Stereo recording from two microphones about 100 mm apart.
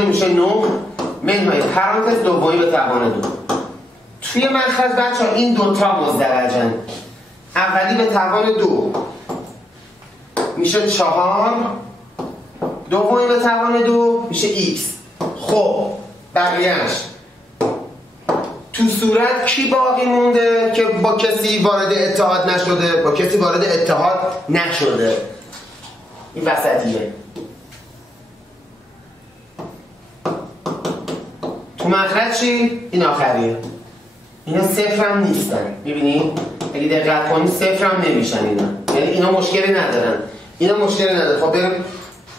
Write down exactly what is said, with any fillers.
میشه نه منهای پرانتز دومی به توان دو. توی مخرج بچه ها این دوتا مزدوجن. اولی به توان دو میشه چهار، دومی به توان دو میشه ایکس. خب بقیهش تو صورت کی باقی مونده که با کسی وارد اتحاد نشده؟ با کسی وارد اتحاد نشده. این وسطیه. تو مخرج چی؟ این آخریه. اینا صفر هم نیستن. میبینید؟ اگه دقت کنید صفر هم نمیشن اینا. یعنی اینا مشکلی ندارن. اینا مشکلی ندارن. خب بریم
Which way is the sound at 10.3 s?
15° left (ahead or behind).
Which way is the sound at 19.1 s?
10° left (ahead or behind).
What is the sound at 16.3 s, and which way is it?
A man's voice, 15° left (ahead or behind).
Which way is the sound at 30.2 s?
Centre (ahead or behind).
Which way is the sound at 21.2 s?
Centre (ahead or behind).